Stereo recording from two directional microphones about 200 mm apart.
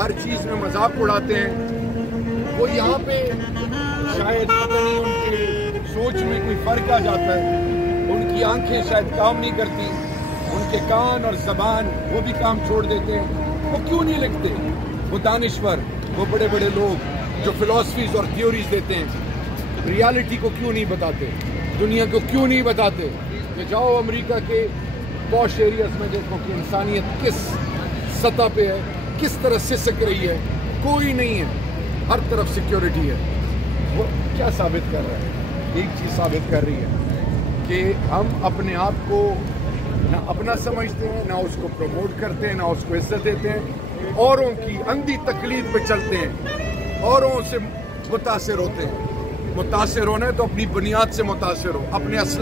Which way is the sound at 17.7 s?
25° right (ahead or behind).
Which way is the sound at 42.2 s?
10° right (ahead or behind).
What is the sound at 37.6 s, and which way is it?
Speech, 5° right (ahead or behind).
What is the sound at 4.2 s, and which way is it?
Speech, 30° right (ahead or behind).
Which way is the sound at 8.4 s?
25° right (ahead or behind).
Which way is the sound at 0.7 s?
5° right (ahead or behind).